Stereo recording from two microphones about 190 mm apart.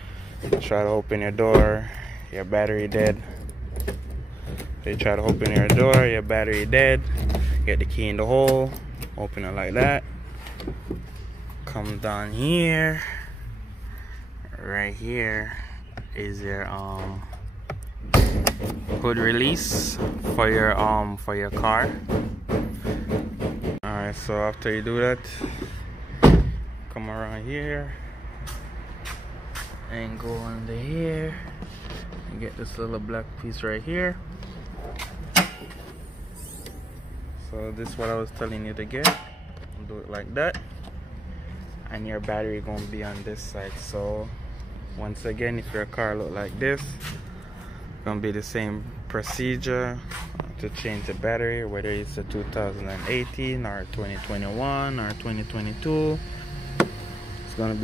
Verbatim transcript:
try to open your door, your battery dead. They try to open your door, your battery dead. Get the key in the hole, open it like that. Come down here. Right here is your um hood release for your um for your car. Alright, so after you do that, come around here and go under here and get this little black piece right here. So this is what I was telling you to get. Do it like that, and your battery gonna be on this side. So once again, if your car look like this, it's gonna be the same procedure to change the battery, whether it's a two thousand eighteen or twenty twenty-one or twenty twenty-two. It's gonna be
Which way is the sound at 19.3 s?
15° left (ahead or behind).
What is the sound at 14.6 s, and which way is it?
Speech, 10° left (ahead or behind).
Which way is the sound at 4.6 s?
5° left (ahead or behind).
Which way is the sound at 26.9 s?
Centre (ahead or behind).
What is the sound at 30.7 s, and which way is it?
Speech, 5° left (ahead or behind).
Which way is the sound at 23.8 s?
5° left (ahead or behind).